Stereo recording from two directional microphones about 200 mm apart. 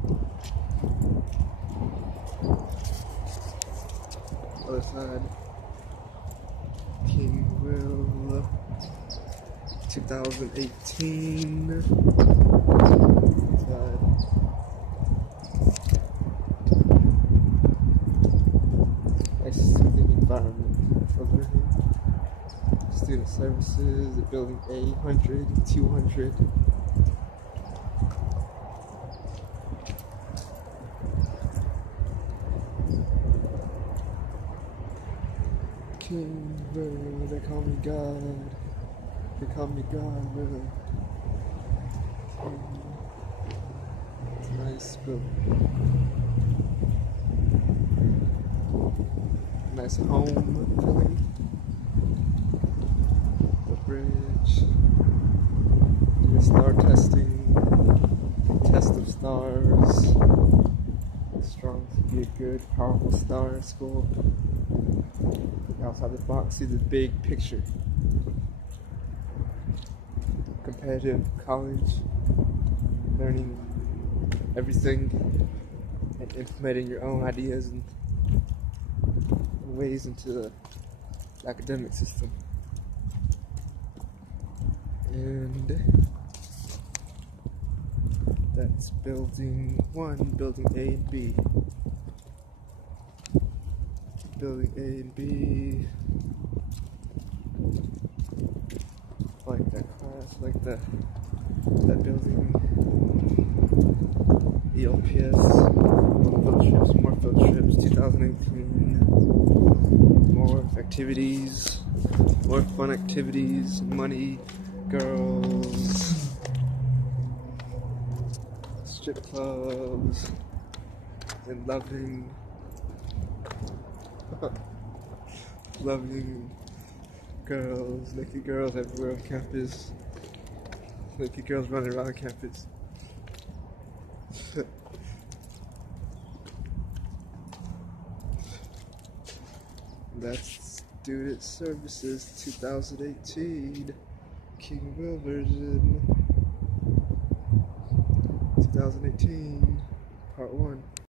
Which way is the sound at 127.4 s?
10° right (ahead or behind).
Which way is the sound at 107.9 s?
10° right (ahead or behind).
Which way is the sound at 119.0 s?
5° right (ahead or behind).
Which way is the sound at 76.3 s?
15° right (ahead or behind).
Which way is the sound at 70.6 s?
10° right (ahead or behind).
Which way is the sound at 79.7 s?
20° right (ahead or behind).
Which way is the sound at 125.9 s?
10° right (ahead or behind).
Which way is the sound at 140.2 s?
Centre (ahead or behind).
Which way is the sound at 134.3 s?
20° right (ahead or behind).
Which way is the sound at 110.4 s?
Centre (ahead or behind).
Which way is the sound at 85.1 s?
5° right (ahead or behind).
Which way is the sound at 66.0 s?
15° right (ahead or behind).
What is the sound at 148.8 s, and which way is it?
Speech, centre (ahead or behind).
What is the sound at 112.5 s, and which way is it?
Speech, 10° right (ahead or behind).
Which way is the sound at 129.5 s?
Centre (ahead or behind).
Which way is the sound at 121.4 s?
10° right (ahead or behind).